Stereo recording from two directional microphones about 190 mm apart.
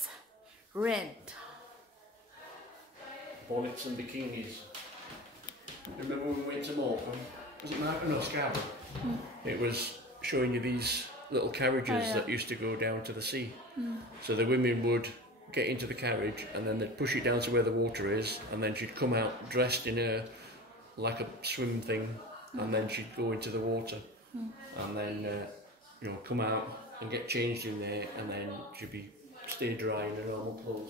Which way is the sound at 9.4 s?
60° right (ahead or behind).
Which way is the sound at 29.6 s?
60° right (ahead or behind).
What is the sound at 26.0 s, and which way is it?
Speech, 55° right (ahead or behind).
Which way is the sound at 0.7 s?
5° right (ahead or behind).